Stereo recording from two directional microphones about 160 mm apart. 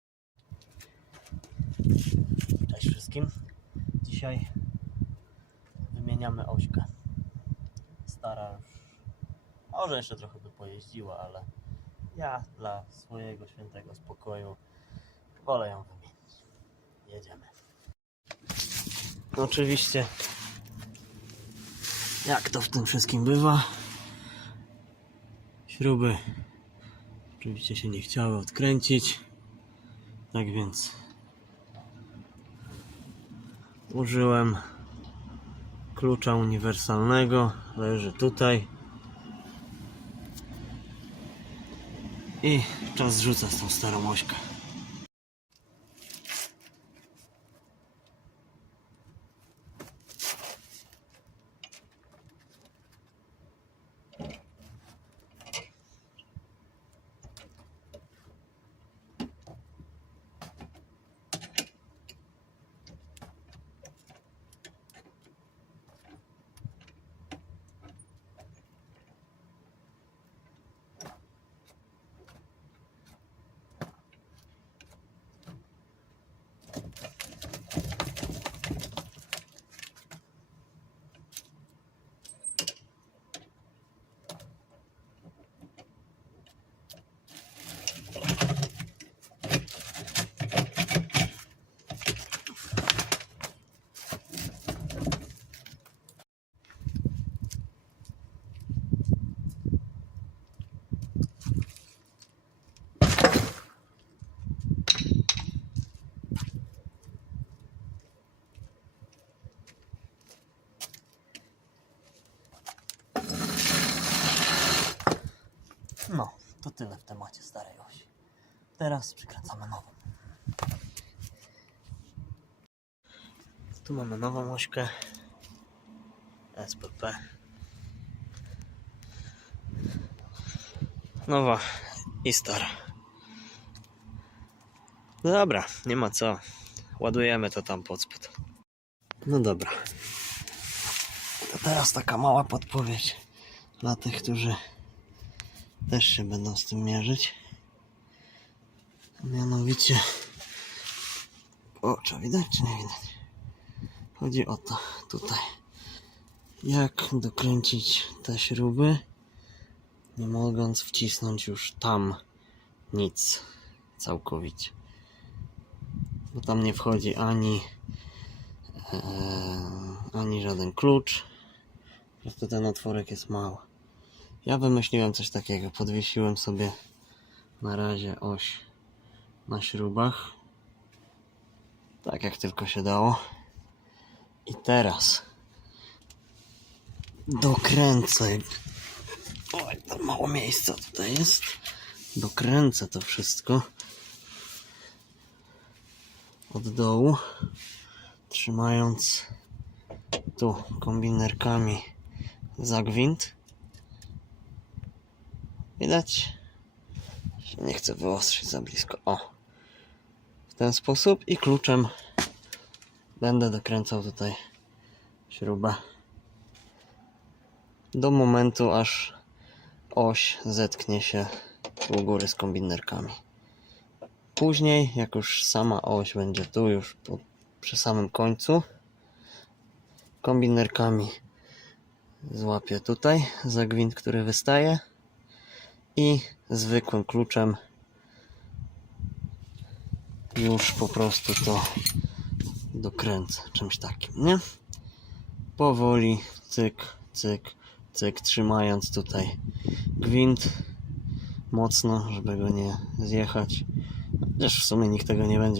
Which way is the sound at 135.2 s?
10° right (ahead or behind).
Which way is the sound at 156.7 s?
30° left (ahead or behind).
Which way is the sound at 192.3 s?
20° left (ahead or behind).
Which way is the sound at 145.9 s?
15° left (ahead or behind).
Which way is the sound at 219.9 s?
20° left (ahead or behind).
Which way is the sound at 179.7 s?
20° right (ahead or behind).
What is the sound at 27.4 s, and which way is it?
Speech, 50° right (ahead or behind).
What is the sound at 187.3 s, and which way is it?
Speech, 25° left (ahead or behind).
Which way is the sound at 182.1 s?
5° right (ahead or behind).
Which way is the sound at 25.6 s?
45° right (ahead or behind).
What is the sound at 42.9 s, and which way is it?
Speech, 45° right (ahead or behind).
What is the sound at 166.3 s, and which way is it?
Speech, 30° left (ahead or behind).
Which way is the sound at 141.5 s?
15° right (ahead or behind).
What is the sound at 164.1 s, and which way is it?
Speech, 30° left (ahead or behind).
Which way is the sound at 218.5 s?
20° left (ahead or behind).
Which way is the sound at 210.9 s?
15° left (ahead or behind).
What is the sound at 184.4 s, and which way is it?
Speech, 30° left (ahead or behind).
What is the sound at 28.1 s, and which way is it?
Speech, 30° right (ahead or behind).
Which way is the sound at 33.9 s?
10° right (ahead or behind).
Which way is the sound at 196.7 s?
30° left (ahead or behind).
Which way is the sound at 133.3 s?
15° right (ahead or behind).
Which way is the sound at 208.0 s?
15° left (ahead or behind).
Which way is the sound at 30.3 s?
45° right (ahead or behind).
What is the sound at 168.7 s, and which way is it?
Speech, 30° left (ahead or behind).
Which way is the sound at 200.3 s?
20° left (ahead or behind).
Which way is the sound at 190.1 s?
5° left (ahead or behind).